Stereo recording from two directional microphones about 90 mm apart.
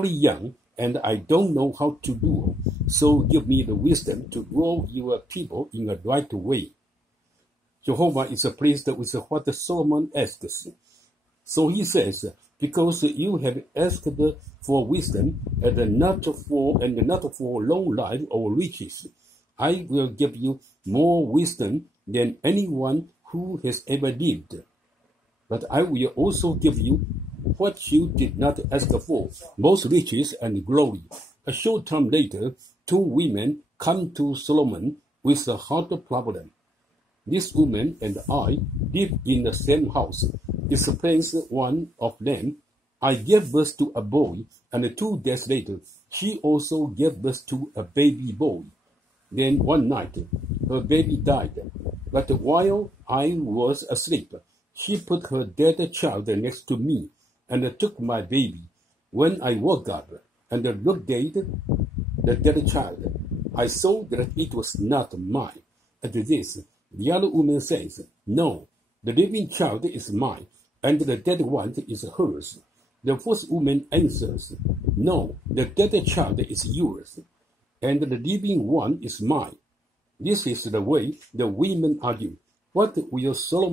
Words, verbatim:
young, and I don't know how to rule. So give me the wisdom to rule your people in a right way. Jehovah is pleased with what Solomon asks. So he says, because you have asked for wisdom and not for and not for long life or riches, I will give you more wisdom than anyone who has ever lived. But I will also give you what you did not ask for, both riches and glory. A short time later, two women come to Solomon with a hard problem. This woman and I live in the same house. Explains one of them. I gave birth to a boy, and two days later, she also gave birth to a baby boy. Then one night, her baby died. But while I was asleep, she put her dead child next to me and took my baby. When I woke up and looked at the dead child, I saw that it was not mine. At this, the other woman says, no, the living child is mine, and the dead one is hers. The first woman answers, no, the dead child is yours, and the living one is mine. This is the way the women argue. What will Solomon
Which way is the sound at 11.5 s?
35° right (ahead or behind).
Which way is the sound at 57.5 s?
30° right (ahead or behind).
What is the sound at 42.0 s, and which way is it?
Speech, 30° right (ahead or behind).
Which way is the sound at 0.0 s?
30° right (ahead or behind).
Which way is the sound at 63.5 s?
35° right (ahead or behind).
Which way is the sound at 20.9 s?
35° right (ahead or behind).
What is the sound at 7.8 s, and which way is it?
Speech, 35° right (ahead or behind).